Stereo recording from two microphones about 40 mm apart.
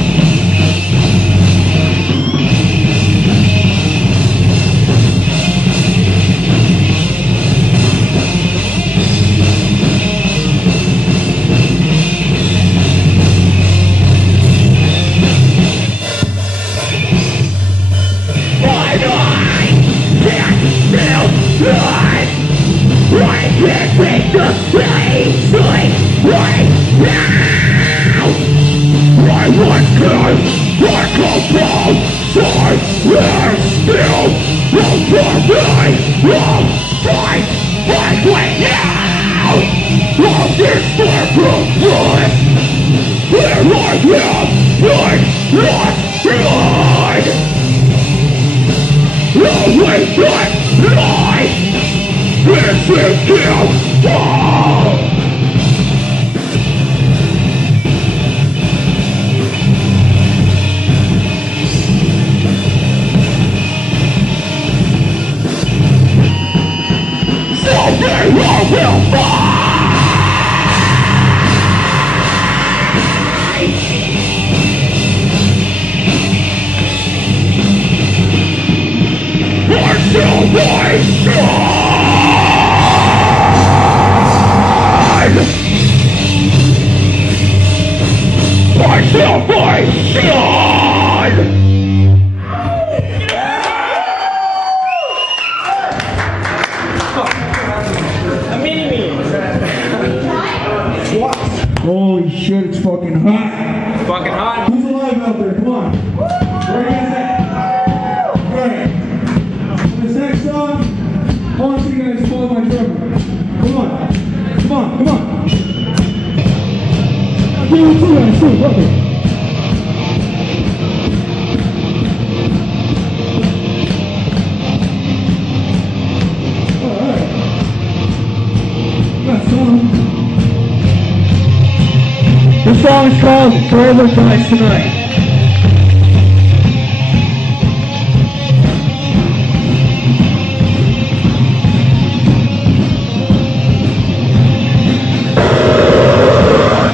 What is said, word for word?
Holy shit, it's fucking hot. Fucking hot. Who's alive out there? Come on. Where is that? Alright. For this next song, I want you guys to follow my drummer. Come on. Come on, come on. I'll give it to you guys too. Love it. The song is called Forever Dies Tonight.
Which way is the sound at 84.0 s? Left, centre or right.
Right.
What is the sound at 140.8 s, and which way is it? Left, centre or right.
Music, right.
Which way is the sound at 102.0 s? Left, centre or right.
Centre.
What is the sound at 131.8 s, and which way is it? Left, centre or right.
Music, right.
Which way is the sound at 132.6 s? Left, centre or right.
Right.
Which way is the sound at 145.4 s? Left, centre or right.
Right.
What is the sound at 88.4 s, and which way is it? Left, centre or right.
Music, right.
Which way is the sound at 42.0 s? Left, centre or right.
Right.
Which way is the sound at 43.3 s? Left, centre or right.
Right.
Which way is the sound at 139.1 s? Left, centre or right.
Right.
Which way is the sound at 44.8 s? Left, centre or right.
Right.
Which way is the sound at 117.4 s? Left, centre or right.
Right.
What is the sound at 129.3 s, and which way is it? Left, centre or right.
Music, right.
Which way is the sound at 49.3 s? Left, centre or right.
Right.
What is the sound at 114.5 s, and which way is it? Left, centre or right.
Music, right.